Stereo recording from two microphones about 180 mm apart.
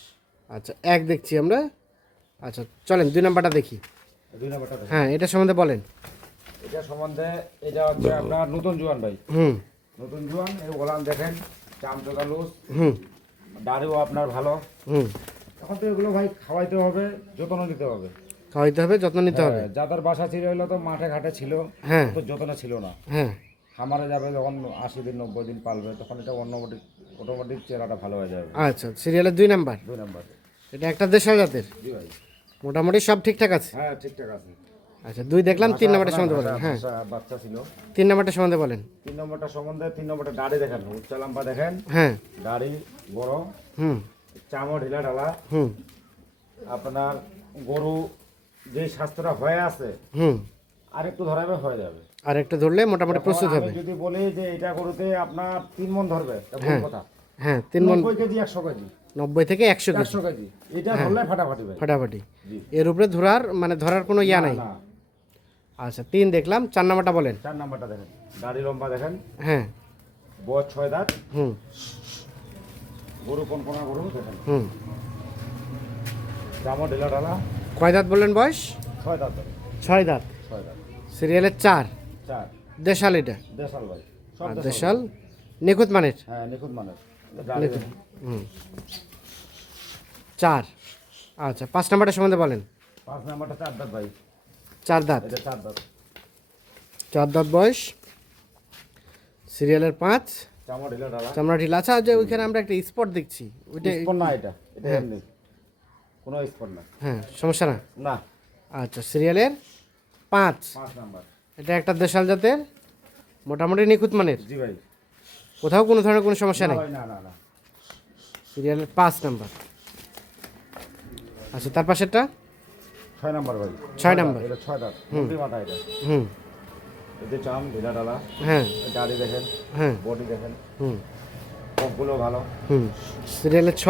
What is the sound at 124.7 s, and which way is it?
A man's voice, 20° right (ahead or behind).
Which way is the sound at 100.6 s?
15° right (ahead or behind).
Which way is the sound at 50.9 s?
30° right (ahead or behind).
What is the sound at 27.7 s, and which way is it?
Speech, 55° left (ahead or behind).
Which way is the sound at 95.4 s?
20° right (ahead or behind).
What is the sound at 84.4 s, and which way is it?
Speech, centre (ahead or behind).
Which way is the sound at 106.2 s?
25° right (ahead or behind).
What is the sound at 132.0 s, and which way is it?
A man's voice, 10° right (ahead or behind).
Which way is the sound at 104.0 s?
25° right (ahead or behind).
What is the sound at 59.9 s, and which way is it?
Speech, 30° right (ahead or behind).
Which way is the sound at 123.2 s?
10° right (ahead or behind).